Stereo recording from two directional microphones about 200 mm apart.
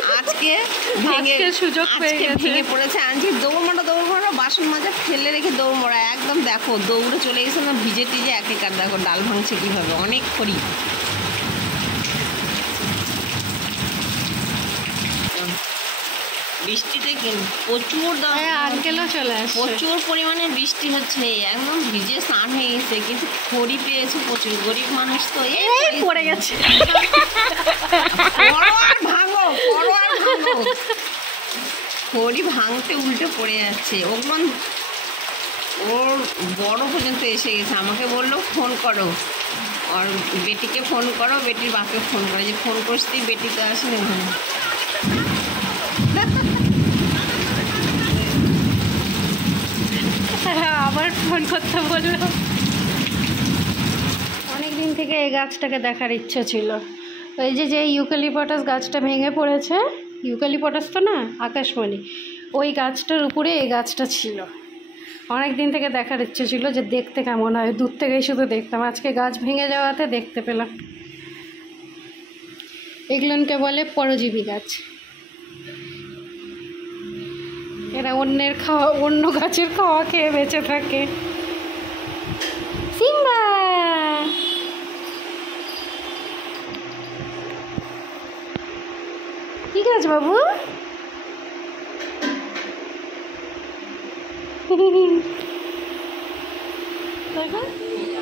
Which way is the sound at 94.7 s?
25° left (ahead or behind).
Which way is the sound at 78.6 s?
20° left (ahead or behind).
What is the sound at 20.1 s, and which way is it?
Speech, 35° left (ahead or behind).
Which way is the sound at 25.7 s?
Centre (ahead or behind).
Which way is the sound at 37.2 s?
40° left (ahead or behind).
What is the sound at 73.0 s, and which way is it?
A woman's voice, 20° left (ahead or behind).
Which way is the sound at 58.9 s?
15° left (ahead or behind).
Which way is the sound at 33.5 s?
45° left (ahead or behind).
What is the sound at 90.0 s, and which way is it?
A woman's voice, 10° left (ahead or behind).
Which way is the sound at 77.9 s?
15° left (ahead or behind).